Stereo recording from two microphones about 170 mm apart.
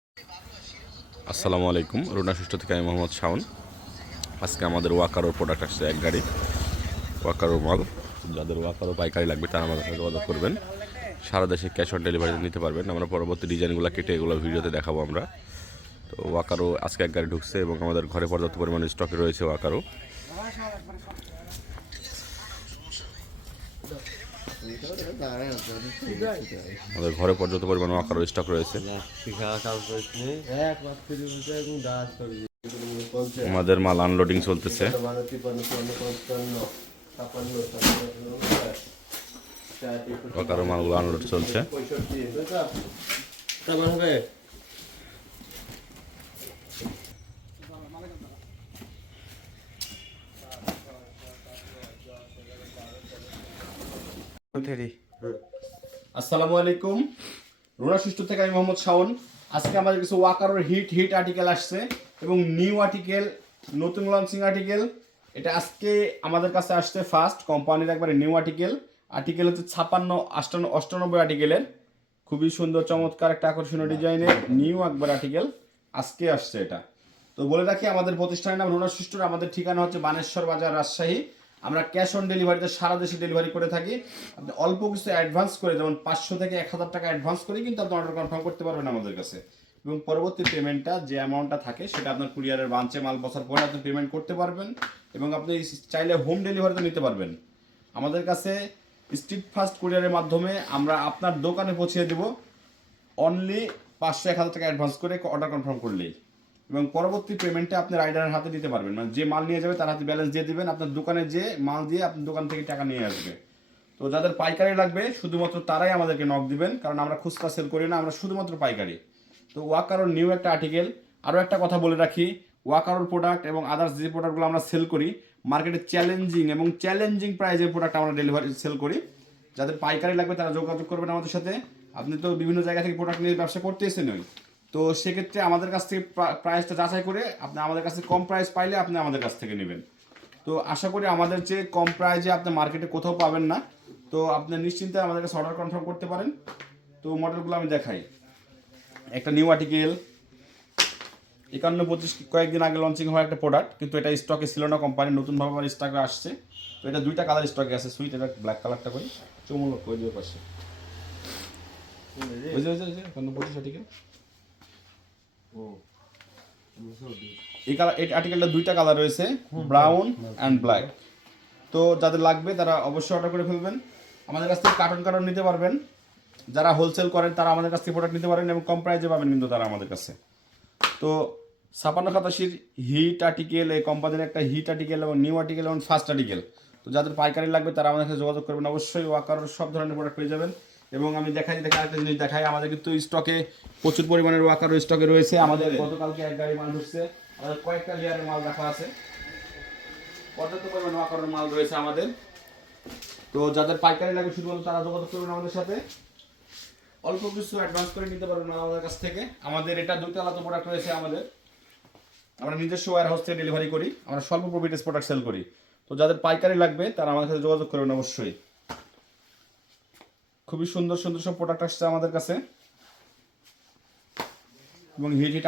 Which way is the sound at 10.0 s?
30° right (ahead or behind).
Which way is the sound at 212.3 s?
15° right (ahead or behind).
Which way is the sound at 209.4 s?
20° right (ahead or behind).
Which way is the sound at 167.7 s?
15° right (ahead or behind).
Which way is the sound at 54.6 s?
5° right (ahead or behind).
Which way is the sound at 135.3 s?
15° right (ahead or behind).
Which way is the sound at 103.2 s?
10° right (ahead or behind).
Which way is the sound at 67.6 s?
15° right (ahead or behind).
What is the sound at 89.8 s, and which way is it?
Speech, 20° right (ahead or behind).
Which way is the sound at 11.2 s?
5° right (ahead or behind).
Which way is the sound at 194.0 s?
75° right (ahead or behind).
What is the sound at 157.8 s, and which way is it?
Speech, 20° right (ahead or behind).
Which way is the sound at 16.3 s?
5° right (ahead or behind).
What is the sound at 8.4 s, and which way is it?
Speech, 45° right (ahead or behind).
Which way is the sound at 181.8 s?
10° right (ahead or behind).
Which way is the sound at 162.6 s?
20° right (ahead or behind).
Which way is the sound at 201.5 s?
5° right (ahead or behind).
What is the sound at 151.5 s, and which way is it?
A man's voice, 10° right (ahead or behind).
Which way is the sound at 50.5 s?
65° right (ahead or behind).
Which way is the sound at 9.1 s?
15° right (ahead or behind).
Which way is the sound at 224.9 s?
10° right (ahead or behind).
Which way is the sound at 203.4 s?
25° right (ahead or behind).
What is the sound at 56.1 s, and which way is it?
Speech, 35° right (ahead or behind).